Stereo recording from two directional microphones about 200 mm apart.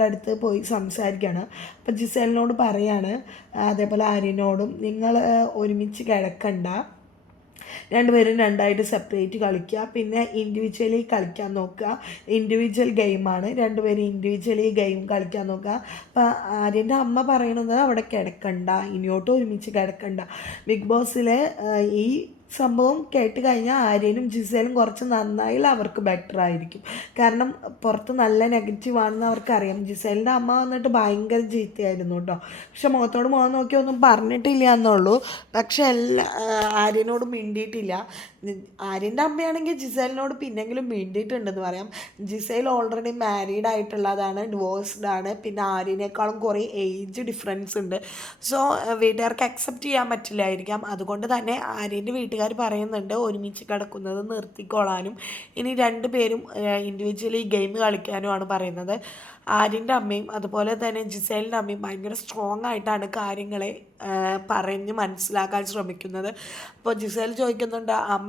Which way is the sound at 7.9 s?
40° left (ahead or behind).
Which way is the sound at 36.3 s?
5° left (ahead or behind).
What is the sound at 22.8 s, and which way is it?
A woman's voice, 40° left (ahead or behind).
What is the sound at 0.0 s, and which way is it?
A woman's voice, 35° left (ahead or behind).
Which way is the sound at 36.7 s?
10° right (ahead or behind).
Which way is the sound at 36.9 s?
20° right (ahead or behind).